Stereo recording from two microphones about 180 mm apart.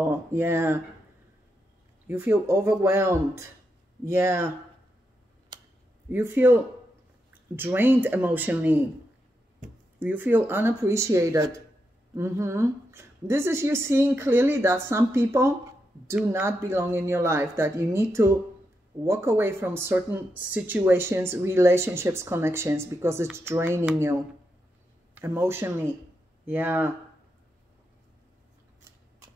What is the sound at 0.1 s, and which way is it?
A woman's voice, 15° right (ahead or behind).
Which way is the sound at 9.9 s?
10° right (ahead or behind).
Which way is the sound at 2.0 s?
15° right (ahead or behind).